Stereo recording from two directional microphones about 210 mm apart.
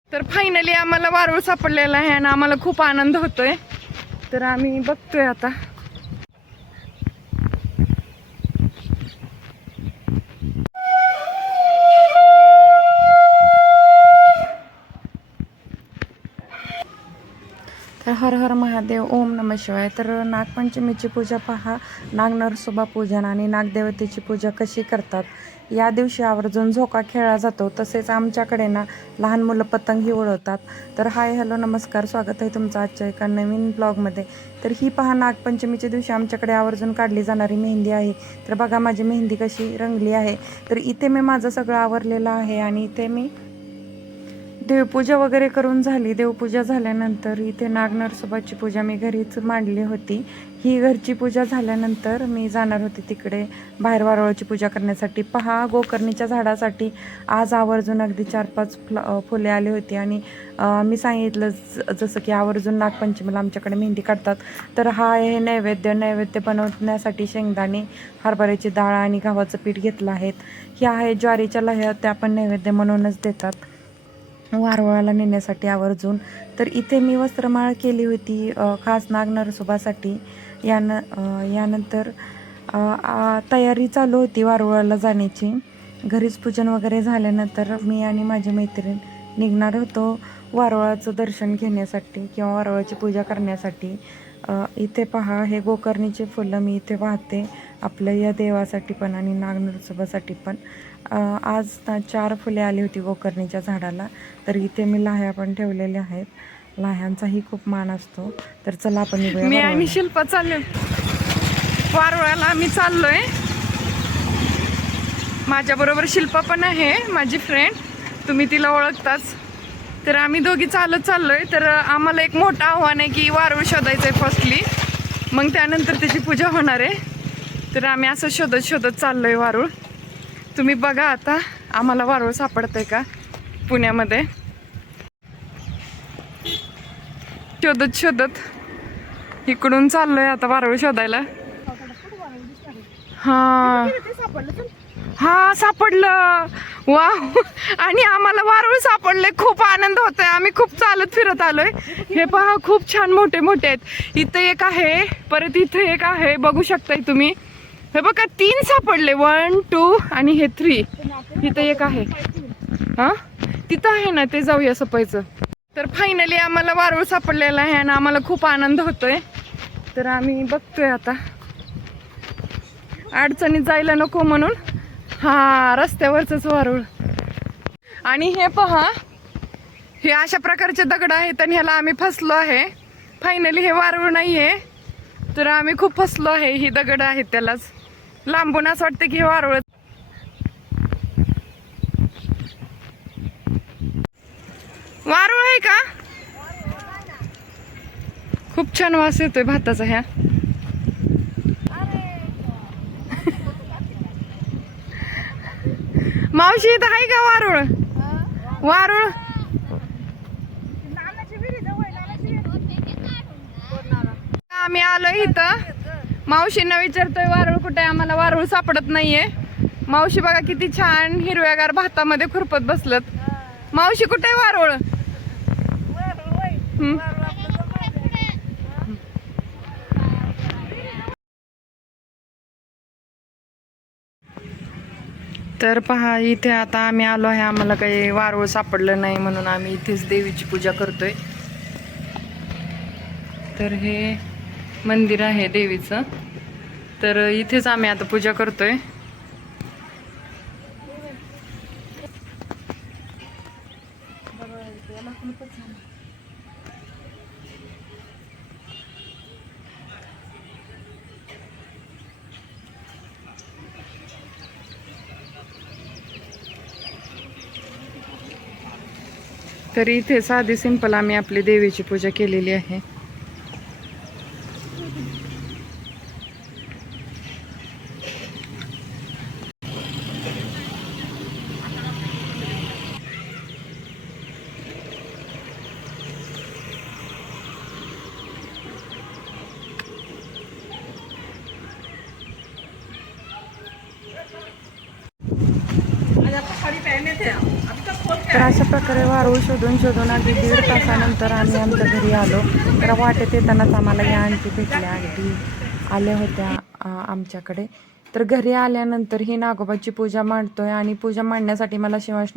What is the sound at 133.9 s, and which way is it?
Speech, centre (ahead or behind).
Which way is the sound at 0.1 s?
Centre (ahead or behind).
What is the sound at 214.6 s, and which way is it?
Speech, centre (ahead or behind).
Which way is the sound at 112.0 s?
Centre (ahead or behind).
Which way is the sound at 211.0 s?
50° right (ahead or behind).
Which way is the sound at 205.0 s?
15° right (ahead or behind).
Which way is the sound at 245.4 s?
Centre (ahead or behind).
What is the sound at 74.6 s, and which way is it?
Speech, 15° right (ahead or behind).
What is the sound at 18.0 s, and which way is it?
Speech, 30° right (ahead or behind).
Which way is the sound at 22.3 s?
10° right (ahead or behind).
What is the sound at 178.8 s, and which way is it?
Speech, 20° right (ahead or behind).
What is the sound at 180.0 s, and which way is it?
Speech, 15° right (ahead or behind).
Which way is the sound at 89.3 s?
15° right (ahead or behind).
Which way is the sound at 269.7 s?
5° right (ahead or behind).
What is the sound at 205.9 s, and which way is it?
Speech, 10° right (ahead or behind).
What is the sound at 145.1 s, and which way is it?
Speech, 5° right (ahead or behind).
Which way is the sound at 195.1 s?
5° right (ahead or behind).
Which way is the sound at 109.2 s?
10° left (ahead or behind).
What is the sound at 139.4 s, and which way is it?
Speech, 5° right (ahead or behind).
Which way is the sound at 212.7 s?
15° right (ahead or behind).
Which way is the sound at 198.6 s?
5° right (ahead or behind).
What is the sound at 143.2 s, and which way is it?
Speech, centre (ahead or behind).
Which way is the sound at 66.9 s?
5° right (ahead or behind).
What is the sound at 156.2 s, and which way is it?
Speech, 5° right (ahead or behind).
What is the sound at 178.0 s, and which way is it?
Speech, 5° right (ahead or behind).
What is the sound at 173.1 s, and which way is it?
Speech, centre (ahead or behind).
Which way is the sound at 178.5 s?
5° right (ahead or behind).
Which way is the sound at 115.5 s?
5° left (ahead or behind).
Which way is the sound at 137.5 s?
5° right (ahead or behind).